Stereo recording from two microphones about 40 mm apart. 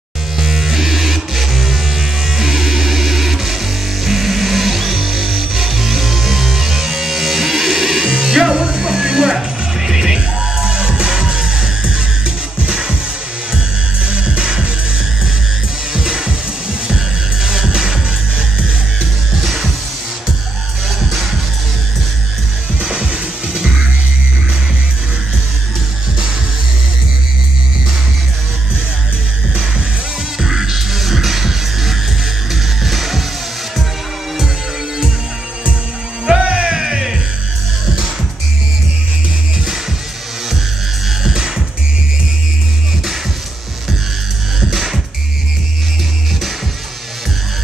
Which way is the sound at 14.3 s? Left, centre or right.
Right.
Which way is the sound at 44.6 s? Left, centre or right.
Centre.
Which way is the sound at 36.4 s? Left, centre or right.
Right.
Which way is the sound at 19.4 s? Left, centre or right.
Centre.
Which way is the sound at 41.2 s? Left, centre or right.
Centre.